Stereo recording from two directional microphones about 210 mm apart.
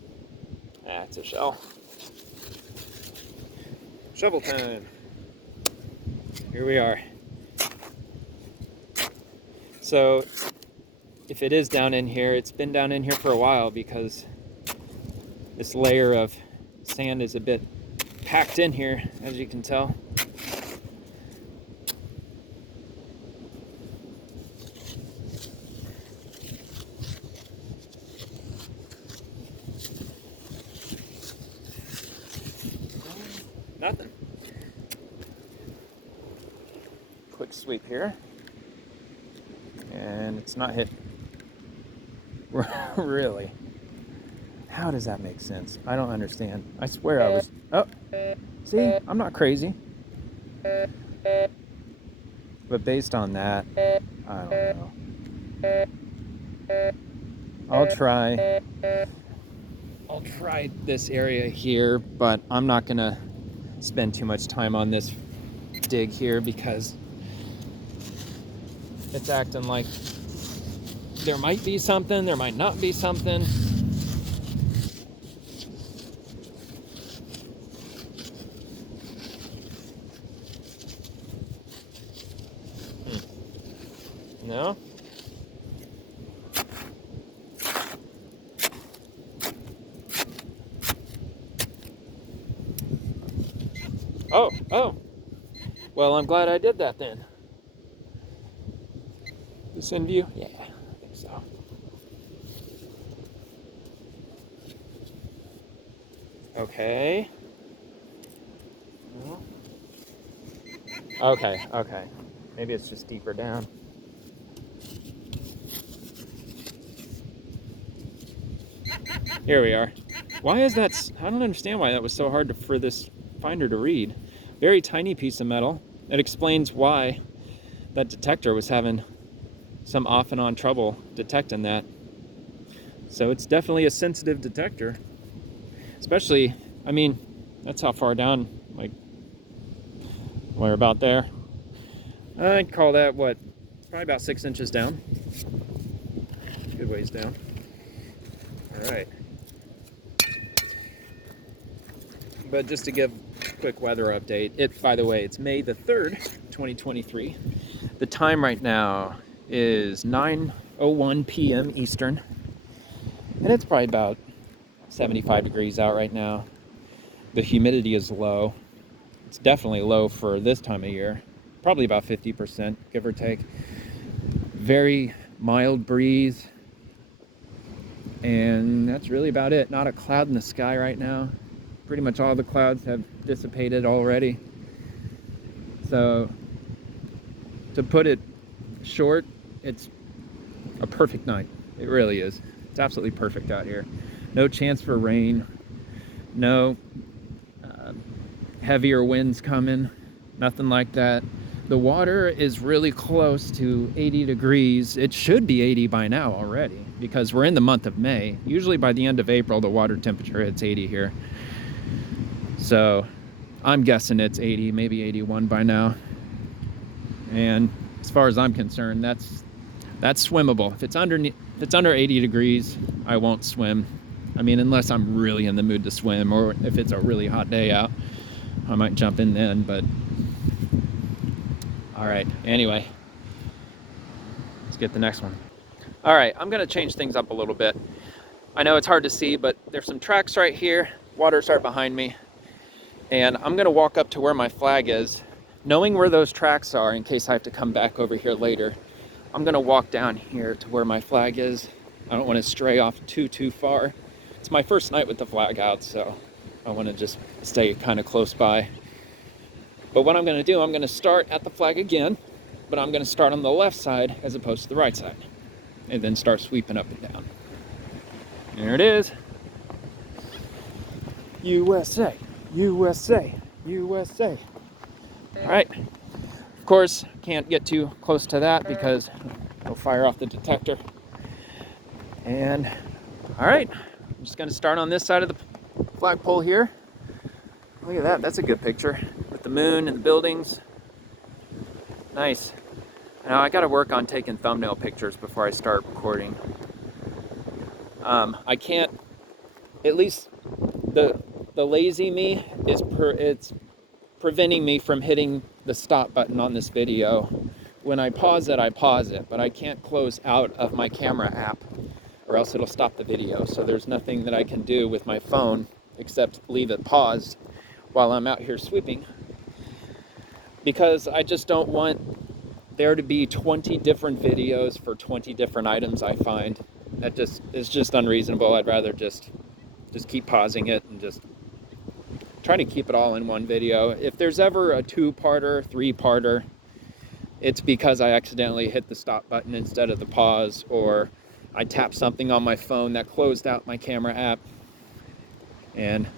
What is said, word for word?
That's a shell. Shovel time. Here we are. So if it is down in here, it's been down in here for a while because this layer of sand is a bit packed in here, as you can tell. Nothing. Quick sweep here. And it's not hit. Really? How does that make sense? I don't understand. I swear I was... Oh! See? I'm not crazy. But based on that, I don't know. I'll try... I'll try this area here, but I'm not going to spend too much time on this dig here because it's acting like there might be something, there might not be something. Hmm. No? Oh, oh. Well, I'm glad I did that then. This in view? Yeah, I think so. Okay. Okay, okay. Maybe it's just deeper down. Here we are. Why is that? I don't understand why that was so hard to, for this finder to read. Very tiny piece of metal. It explains why that detector was having some off and on trouble detecting that. So it's definitely a sensitive detector. Especially, I mean, that's how far down, like, we're about there. I'd call that, what, probably about six inches down. Good ways down. All right. But just to give a quick weather update, it, by the way, it's May the third, twenty twenty-three. The time right now is nine oh one p m Eastern, and it's probably about seventy-five degrees out right now. The humidity is low. It's definitely low for this time of year, probably about fifty percent, give or take. Very mild breeze, And that's really about it. Not a cloud in the sky right now. Pretty much all the clouds have dissipated already. So, to put it short, it's a perfect night. It really is. It's absolutely perfect out here. No chance for rain. No uh, heavier winds coming. Nothing like that. The water is really close to eighty degrees. It should be eighty by now already because we're in the month of May. Usually by the end of April, the water temperature hits eighty here. So I'm guessing it's eighty, maybe eighty-one by now. And as far as I'm concerned, that's that's swimmable. If it's under if it's under eighty degrees, I won't swim. I mean, unless I'm really in the mood to swim, or if it's a really hot day out, I might jump in then. But all right, anyway, let's get the next one. All right, I'm gonna change things up a little bit. I know it's hard to see, but there's some tracks right here. Water's right behind me. And I'm gonna walk up to where my flag is, knowing where those tracks are in case I have to come back over here later. I'm gonna walk down here to where my flag is. I don't wanna stray off too, too far. It's my first night with the flag out, so I wanna just stay kind of close by. But what I'm gonna do, I'm gonna start at the flag again, but I'm gonna start on the left side as opposed to the right side, and then start sweeping up and down. There it is. U S A. U S A, U S A. All right, of course, can't get too close to that because it'll fire off the detector. And all right, I'm just gonna start on this side of the flagpole here. Look at that, that's a good picture with the moon and the buildings. Nice. Now I gotta work on taking thumbnail pictures before I start recording. Um, I can't, at least the The lazy me is per, it's preventing me from hitting the stop button on this video. When I pause it, I pause it, but I can't close out of my camera app or else it'll stop the video. So there's nothing that I can do with my phone except leave it paused while I'm out here sweeping, because I just don't want there to be twenty different videos for twenty different items I find. That just is just unreasonable. I'd rather just just keep pausing it and just try to keep it all in one video. If there's ever a two-parter, three-parter, it's because I accidentally hit the stop button instead of the pause, or I tapped something on my phone that closed out my camera app. And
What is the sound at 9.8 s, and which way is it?
Speech, 35° right (ahead or behind).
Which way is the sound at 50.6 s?
35° right (ahead or behind).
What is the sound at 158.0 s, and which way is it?
Speech, centre (ahead or behind).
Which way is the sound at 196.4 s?
60° right (ahead or behind).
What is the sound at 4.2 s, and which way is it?
Speech, 50° right (ahead or behind).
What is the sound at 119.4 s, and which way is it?
Speech, 35° right (ahead or behind).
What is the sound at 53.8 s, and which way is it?
Speech, 30° right (ahead or behind).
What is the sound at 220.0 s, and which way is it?
Speech, 45° right (ahead or behind).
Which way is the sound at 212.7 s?
50° right (ahead or behind).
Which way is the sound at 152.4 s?
50° right (ahead or behind).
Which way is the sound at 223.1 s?
55° right (ahead or behind).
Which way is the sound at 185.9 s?
60° right (ahead or behind).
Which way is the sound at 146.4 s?
40° right (ahead or behind).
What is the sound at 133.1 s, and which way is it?
Speech, 35° right (ahead or behind).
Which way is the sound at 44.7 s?
10° right (ahead or behind).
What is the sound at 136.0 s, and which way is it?
Speech, 35° right (ahead or behind).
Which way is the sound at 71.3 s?
25° right (ahead or behind).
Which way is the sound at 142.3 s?
40° right (ahead or behind).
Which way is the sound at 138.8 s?
30° right (ahead or behind).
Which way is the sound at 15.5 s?
35° right (ahead or behind).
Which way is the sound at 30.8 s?
5° right (ahead or behind).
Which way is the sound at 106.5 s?
40° right (ahead or behind).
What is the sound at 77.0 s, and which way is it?
Rub, centre (ahead or behind).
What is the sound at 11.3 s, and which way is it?
Speech, 35° right (ahead or behind).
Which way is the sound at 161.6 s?
15° right (ahead or behind).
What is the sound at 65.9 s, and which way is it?
Speech, 15° right (ahead or behind).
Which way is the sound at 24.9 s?
Centre (ahead or behind).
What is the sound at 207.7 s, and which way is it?
Speech, 45° right (ahead or behind).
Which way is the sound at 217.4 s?
50° right (ahead or behind).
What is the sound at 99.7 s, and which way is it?
Speech, 30° right (ahead or behind).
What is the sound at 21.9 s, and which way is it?
Vehicle, 25° right (ahead or behind).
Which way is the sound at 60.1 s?
40° right (ahead or behind).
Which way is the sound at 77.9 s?
Centre (ahead or behind).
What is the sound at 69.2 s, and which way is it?
Speech, 20° right (ahead or behind).